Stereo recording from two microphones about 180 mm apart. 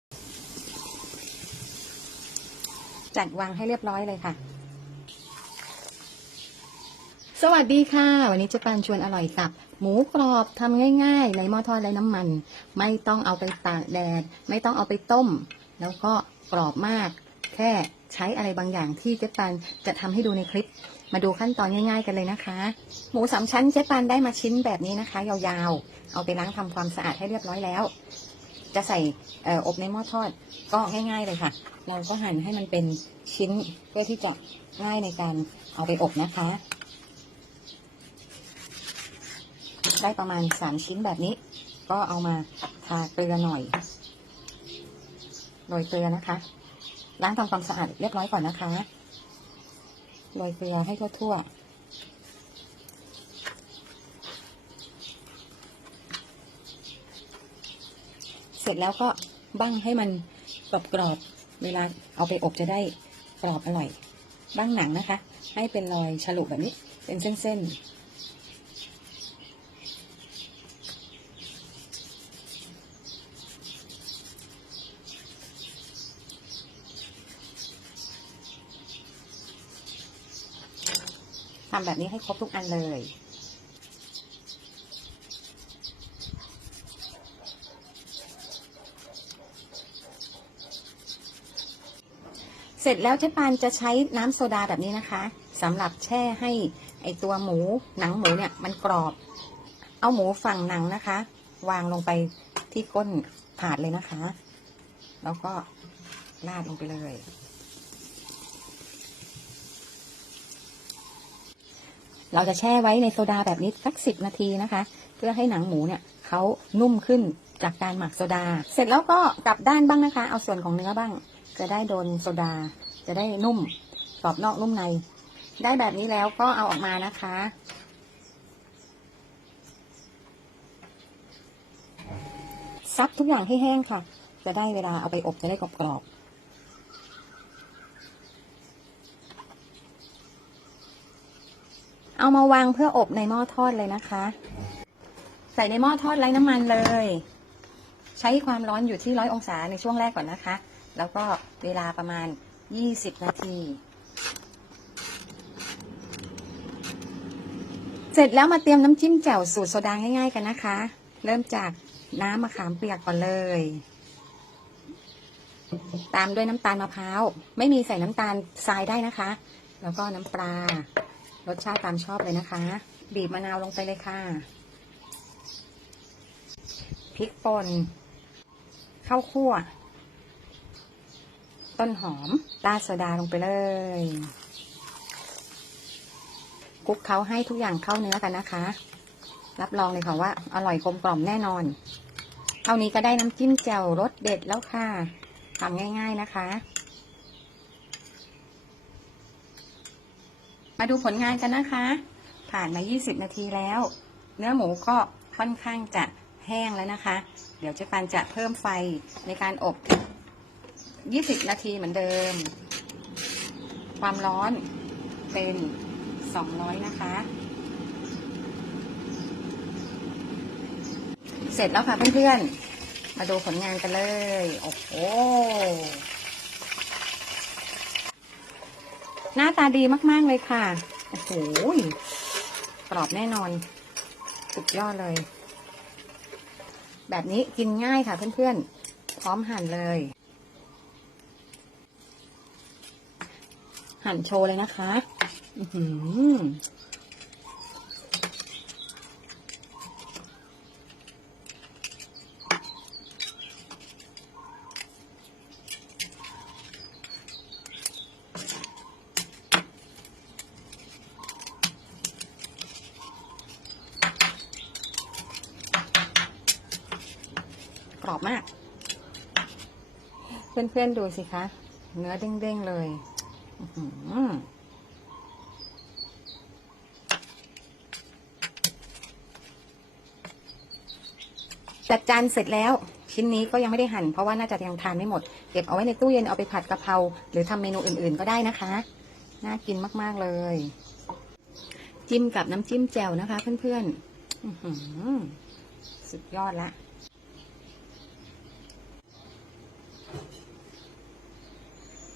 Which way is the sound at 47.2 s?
25° right (ahead or behind).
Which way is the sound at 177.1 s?
10° left (ahead or behind).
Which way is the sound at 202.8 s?
10° right (ahead or behind).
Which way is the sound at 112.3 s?
20° right (ahead or behind).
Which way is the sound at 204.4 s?
5° left (ahead or behind).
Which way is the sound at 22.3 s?
Centre (ahead or behind).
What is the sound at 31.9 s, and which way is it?
Speech, 35° right (ahead or behind).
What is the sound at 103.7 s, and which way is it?
Speech, 15° right (ahead or behind).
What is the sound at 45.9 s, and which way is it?
Speech, 20° right (ahead or behind).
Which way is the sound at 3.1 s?
Centre (ahead or behind).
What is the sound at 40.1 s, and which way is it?
Speech, 20° right (ahead or behind).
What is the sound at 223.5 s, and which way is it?
Speech, 5° left (ahead or behind).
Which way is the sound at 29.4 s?
15° right (ahead or behind).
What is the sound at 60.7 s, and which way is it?
Speech, 50° right (ahead or behind).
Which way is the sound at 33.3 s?
25° right (ahead or behind).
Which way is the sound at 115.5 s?
15° right (ahead or behind).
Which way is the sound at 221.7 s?
10° left (ahead or behind).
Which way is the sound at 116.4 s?
10° right (ahead or behind).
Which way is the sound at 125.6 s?
20° right (ahead or behind).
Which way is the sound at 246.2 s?
30° right (ahead or behind).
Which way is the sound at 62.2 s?
30° right (ahead or behind).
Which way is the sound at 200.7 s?
Centre (ahead or behind).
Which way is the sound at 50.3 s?
30° right (ahead or behind).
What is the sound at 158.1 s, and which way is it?
A woman's voice, centre (ahead or behind).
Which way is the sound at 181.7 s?
Centre (ahead or behind).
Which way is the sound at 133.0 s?
25° right (ahead or behind).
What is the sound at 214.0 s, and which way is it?
Speech, centre (ahead or behind).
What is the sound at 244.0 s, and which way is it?
Speech, 20° right (ahead or behind).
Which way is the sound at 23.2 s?
10° right (ahead or behind).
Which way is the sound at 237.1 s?
5° left (ahead or behind).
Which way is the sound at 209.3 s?
Centre (ahead or behind).